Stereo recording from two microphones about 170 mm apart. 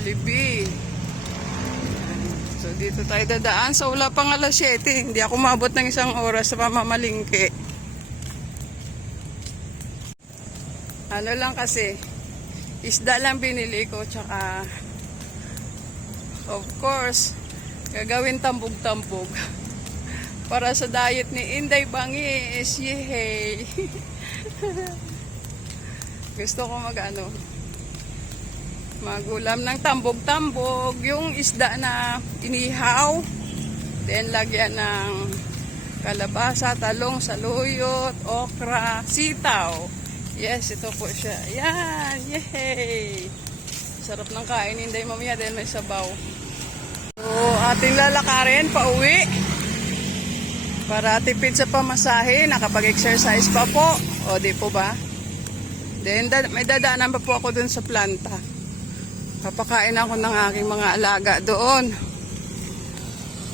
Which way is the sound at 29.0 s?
15° left (ahead or behind).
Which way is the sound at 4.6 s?
15° left (ahead or behind).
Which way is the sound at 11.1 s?
15° left (ahead or behind).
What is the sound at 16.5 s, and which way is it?
Speech, 10° left (ahead or behind).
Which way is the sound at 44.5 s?
5° right (ahead or behind).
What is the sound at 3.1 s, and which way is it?
Speech, 30° left (ahead or behind).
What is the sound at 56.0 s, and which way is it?
Speech, 20° left (ahead or behind).